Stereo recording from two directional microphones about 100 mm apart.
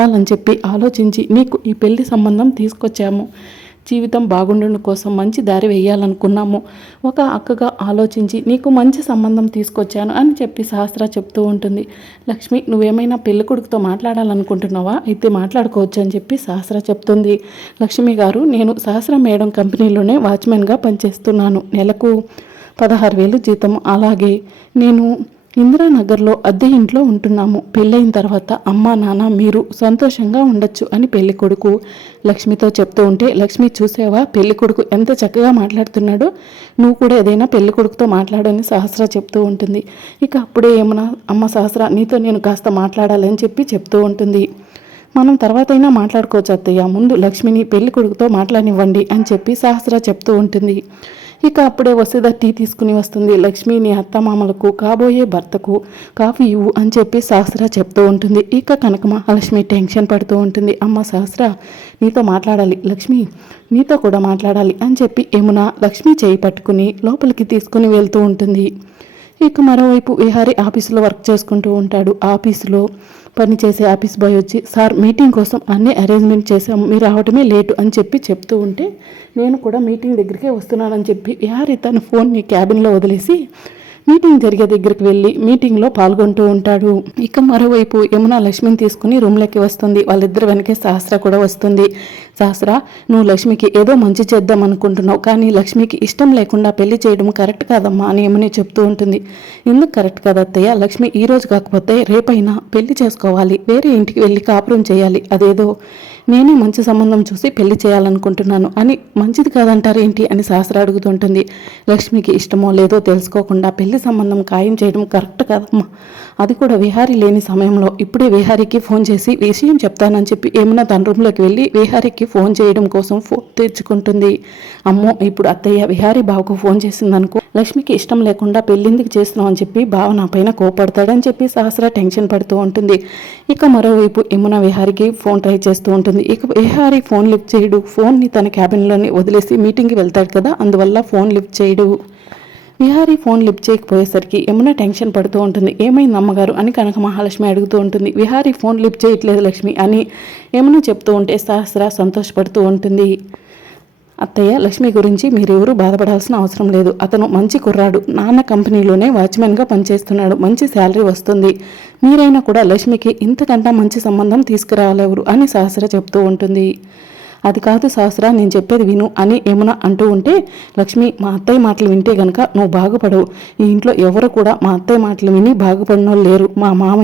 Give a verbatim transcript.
అని చెప్పి ఆలోచించి మీకు ఈ పెళ్లి సంబంధం తీసుకొచ్చాము. జీవితం బాగుండడం కోసం మంచి దారి వేయాలనుకున్నాము. ఒక అక్కగా ఆలోచించి నీకు మంచి సంబంధం తీసుకొచ్చాను అని చెప్పి సహస్ర చెప్తూ ఉంటుంది. లక్ష్మి, నువ్వేమైనా పెళ్లి కొడుకుతో మాట్లాడాలనుకుంటున్నావా? అయితే మాట్లాడుకోవచ్చు అని చెప్పి సహస్ర చెప్తుంది. లక్ష్మి గారు, నేను సహస్ర మేడం కంపెనీలోనే వాచ్మెన్గా పనిచేస్తున్నాను. నెలకు పదహారు వేలు జీతం. అలాగే నేను ఇందిరానగర్లో అద్దె ఇంట్లో ఉంటున్నాము. పెళ్ళైన తర్వాత అమ్మ నాన్న మీరు సంతోషంగా ఉండొచ్చు అని పెళ్లి కొడుకు లక్ష్మితో చెప్తూ ఉంటే, లక్ష్మి చూసావా పెళ్లి కొడుకు ఎంత చక్కగా మాట్లాడుతున్నాడో, నువ్వు కూడా ఏదైనా పెళ్లి కొడుకుతో మాట్లాడని సహస్ర చెప్తూ ఉంటుంది. ఇక అప్పుడే ఏమన్నా అమ్మ సహస్ర నీతో నేను కాస్త మాట్లాడాలని చెప్పి చెప్తూ ఉంటుంది. మనం తర్వాత అయినా మాట్లాడుకోవచ్చు అత్తయ్య, ముందు లక్ష్మిని పెళ్లి కొడుకుతో మాట్లాడనివ్వండి అని చెప్పి సహస్ర చెప్తూ ఉంటుంది. ఇక అప్పుడే వసుధ టీ తీసుకుని వస్తుంది. లక్ష్మి, నీ అత్తమామలకు కాబోయే భర్తకు కాఫీ ఇవ్వు అని చెప్పి సహస్ర చెప్తూ ఉంటుంది. ఇక కనక మహాలక్ష్మి టెన్షన్ పడుతూ ఉంటుంది. అమ్మ సహస్ర నీతో మాట్లాడాలి, లక్ష్మి నీతో కూడా మాట్లాడాలి అని చెప్పి యమున లక్ష్మి చేయి పట్టుకుని లోపలికి తీసుకుని వెళ్తూ ఉంటుంది. ఇక మరోవైపు విహారీ ఆఫీసులో వర్క్ చేసుకుంటూ ఉంటాడు. ఆఫీసులో పనిచేసే ఆఫీస్ బాయ్ వచ్చి, సార్ మీటింగ్ కోసం అన్నీ అరేంజ్మెంట్ చేసాము, మీరు రావటమే లేటు అని చెప్పి చెప్తూ ఉంటే, నేను కూడా మీటింగ్ దగ్గరికే వస్తున్నానని చెప్పి విహారీ తన ఫోన్ని క్యాబిన్లో వదిలేసి మీటింగ్ జరిగే దగ్గరికి వెళ్ళి మీటింగ్లో పాల్గొంటూ ఉంటాడు. ఇక మరోవైపు యమున లక్ష్మిని తీసుకుని రూమ్లోకి వస్తుంది. వాళ్ళిద్దరు వెనకే సహస్ర కూడా వస్తుంది. సహస్ర, నువ్వు లక్ష్మికి ఏదో మంచి చేద్దాం అనుకుంటున్నావు, కానీ లక్ష్మికి ఇష్టం లేకుండా పెళ్లి చేయడం కరెక్ట్ కాదమ్మా అని యముని చెప్తూ ఉంటుంది. ఎందుకు కరెక్ట్ కాదు అత్తయ్య? లక్ష్మి ఈ రోజు కాకపోతే రేపైనా పెళ్లి చేసుకోవాలి, వేరే ఇంటికి వెళ్ళి కాపురం చేయాలి. అదేదో నేనే మంచి సంబంధం చూసి పెళ్లి చేయాలనుకుంటున్నాను అని మంచిది కాదంటారేంటి అని సహస్ర అడుగుతుంటుంది. లక్ష్మికి ఇష్టమో లేదో తెలుసుకోకుండా పెళ్లి సంబంధం ఖాయం చేయడం కరెక్ట్ కాదమ్మా, అది కూడా విహారీ లేని సమయంలో. ఇప్పుడే విహారీకి ఫోన్ చేసి విషయం చెప్తానని చెప్పి యమున తన రూమ్లోకి వెళ్ళి విహారీకి ఫోన్ చేయడం కోసం ఫోన్ తెచ్చుకుంటుంది. అమ్మో, ఇప్పుడు అత్తయ్య విహారీ బావకు ఫోన్ చేసిందనుకో, లక్ష్మికి ఇష్టం లేకుండా పెళ్ళిందుకు చేస్తున్నాం అని చెప్పి బావ నా పైన కోపడతాడని చెప్పి సహస్ర టెన్షన్ పడుతూ ఉంటుంది. ఇక మరోవైపు యమున విహారీకి ఫోన్ ట్రై చేస్తూ ఉంటుంది. ఇక విహారీ ఫోన్ లిఫ్ట్ చేయడు. ఫోన్ని తన క్యాబిన్లోనే వదిలేసి మీటింగ్కి వెళ్తాడు కదా, అందువల్ల ఫోన్ లిఫ్ట్ చేయడు. Vihari phone lift చేయకపోయేసరికి Yamuna tension పడుతూ ఉంటుంది. ఏమైంది అమ్మగారు అని కనక మహాలక్ష్మి అడుగుతూ ఉంటుంది. విహారీ ఫోన్ లిఫ్ట్ చేయట్లేదు లక్ష్మి అని యమున చెప్తూ ఉంటే సహస్ర సంతోషపడుతూ ఉంటుంది. అత్తయ్య, లక్ష్మి గురించి మీరెవరూ బాధపడాల్సిన అవసరం లేదు. అతను మంచి కుర్రాడు, నాన్న కంపెనీలోనే వాచ్మెన్గా పనిచేస్తున్నాడు, మంచి శాలరీ వస్తుంది. మీరైనా కూడా లక్ష్మికి ఇంతకంటే మంచి సంబంధం తీసుకురాలేవరు అని సహస్ర చెప్తూ ఉంటుంది. అది కాదు సహస్ర, నేను చెప్పేది విను అని యమున అంటూ ఉంటే, లక్ష్మి మా అత్తయ్య మాటలు వింటే గనక నువ్వు బాగుపడవు. ఈ ఇంట్లో ఎవరు కూడా మా అత్తయ్య మాటలు విని బాగుపడిన లేరు. మా మామ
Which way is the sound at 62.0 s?
25° right (ahead or behind).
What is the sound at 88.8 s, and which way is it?
A woman's voice, 25° right (ahead or behind).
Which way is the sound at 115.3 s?
20° right (ahead or behind).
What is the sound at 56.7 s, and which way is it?
Speech, 40° right (ahead or behind).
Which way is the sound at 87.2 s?
50° right (ahead or behind).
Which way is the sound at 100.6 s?
35° right (ahead or behind).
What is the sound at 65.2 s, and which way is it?
Speech, 40° right (ahead or behind).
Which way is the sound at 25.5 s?
35° right (ahead or behind).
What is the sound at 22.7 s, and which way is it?
Speech, 30° right (ahead or behind).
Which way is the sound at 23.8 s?
35° right (ahead or behind).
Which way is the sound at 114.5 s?
30° right (ahead or behind).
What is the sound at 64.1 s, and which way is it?
Speech, 25° right (ahead or behind).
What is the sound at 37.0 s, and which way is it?
Speech, 45° right (ahead or behind).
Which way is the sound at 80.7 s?
10° right (ahead or behind).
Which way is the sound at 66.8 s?
30° right (ahead or behind).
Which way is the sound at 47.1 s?
25° right (ahead or behind).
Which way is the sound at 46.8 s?
Centre (ahead or behind).